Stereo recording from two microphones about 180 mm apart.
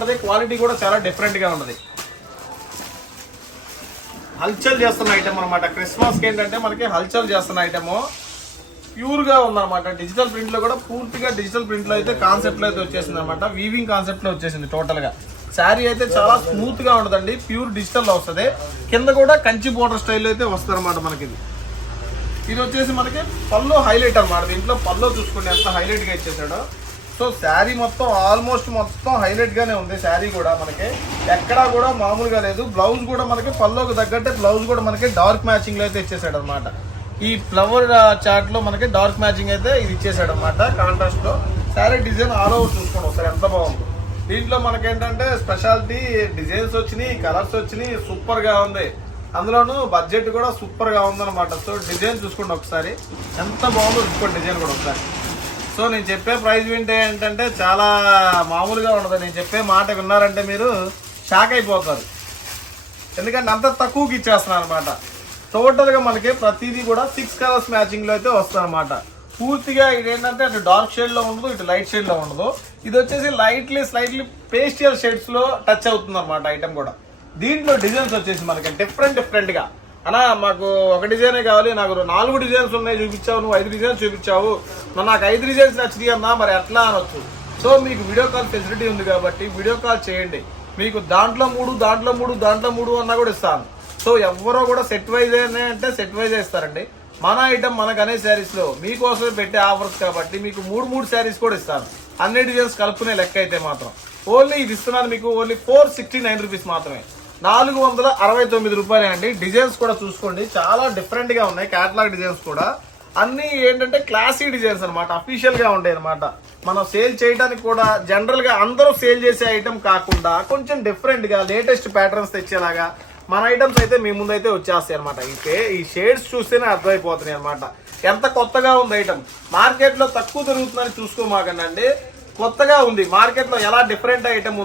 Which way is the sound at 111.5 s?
5° right (ahead or behind).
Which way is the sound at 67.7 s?
Centre (ahead or behind).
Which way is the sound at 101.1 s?
10° right (ahead or behind).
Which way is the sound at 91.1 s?
15° right (ahead or behind).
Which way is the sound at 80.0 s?
10° right (ahead or behind).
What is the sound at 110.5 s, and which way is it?
Speech, 20° right (ahead or behind).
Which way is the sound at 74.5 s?
15° right (ahead or behind).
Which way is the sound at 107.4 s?
15° right (ahead or behind).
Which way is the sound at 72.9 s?
20° left (ahead or behind).